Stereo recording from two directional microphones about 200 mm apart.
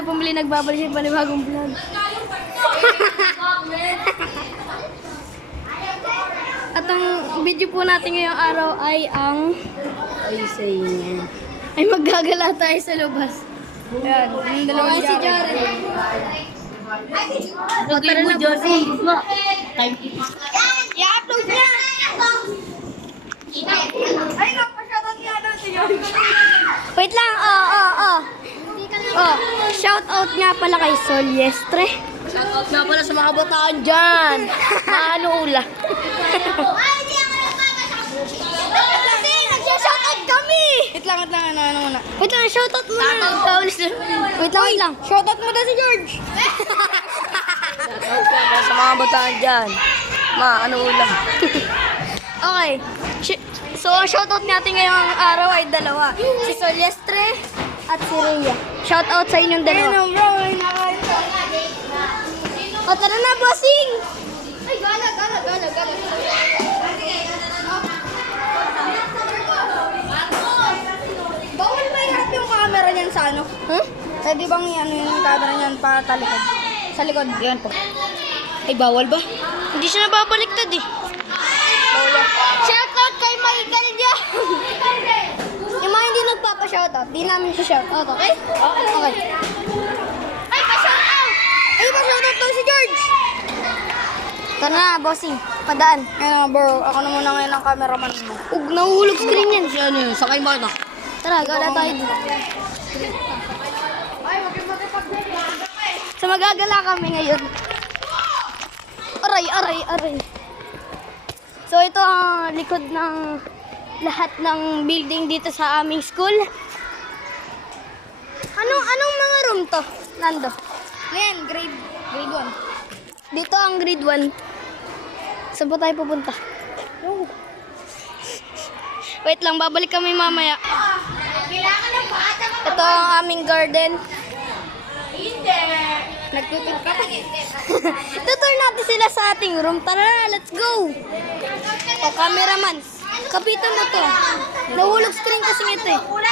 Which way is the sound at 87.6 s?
35° left (ahead or behind).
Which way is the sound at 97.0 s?
15° left (ahead or behind).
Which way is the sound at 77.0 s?
30° left (ahead or behind).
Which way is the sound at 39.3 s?
30° right (ahead or behind).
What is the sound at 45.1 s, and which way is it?
A child's voice, 45° left (ahead or behind).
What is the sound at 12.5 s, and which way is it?
A woman's voice, 50° right (ahead or behind).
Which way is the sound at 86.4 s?
35° left (ahead or behind).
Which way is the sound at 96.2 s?
50° left (ahead or behind).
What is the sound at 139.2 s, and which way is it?
Speech, 10° right (ahead or behind).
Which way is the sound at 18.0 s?
45° right (ahead or behind).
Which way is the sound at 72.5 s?
40° left (ahead or behind).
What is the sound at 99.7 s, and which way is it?
Speech, 30° right (ahead or behind).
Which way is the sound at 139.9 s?
35° left (ahead or behind).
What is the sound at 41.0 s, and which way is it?
A woman's voice, 30° left (ahead or behind).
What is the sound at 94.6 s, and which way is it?
A man's voice, 10° left (ahead or behind).